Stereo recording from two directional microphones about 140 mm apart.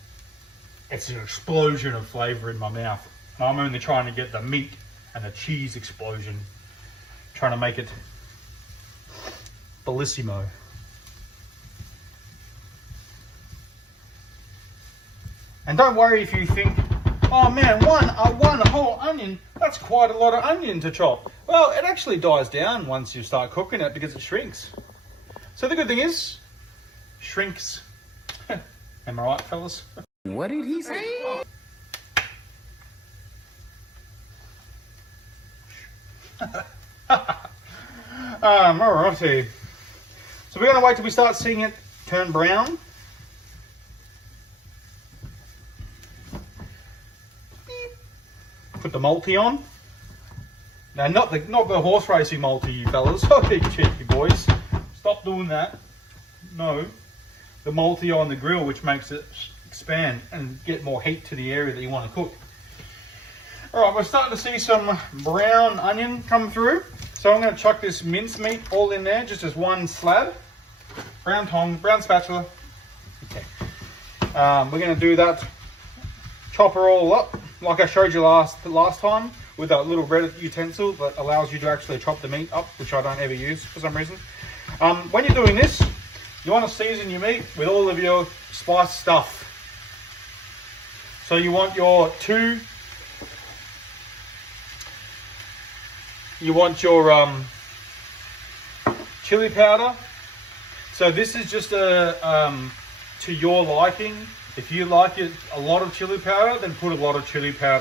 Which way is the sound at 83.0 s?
15° left (ahead or behind).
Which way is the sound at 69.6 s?
20° left (ahead or behind).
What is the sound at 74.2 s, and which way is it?
Speech, 20° left (ahead or behind).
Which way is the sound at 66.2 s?
20° left (ahead or behind).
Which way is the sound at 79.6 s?
20° left (ahead or behind).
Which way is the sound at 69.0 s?
5° right (ahead or behind).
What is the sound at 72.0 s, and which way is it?
Speech, 15° left (ahead or behind).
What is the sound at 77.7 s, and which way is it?
Speech, 20° left (ahead or behind).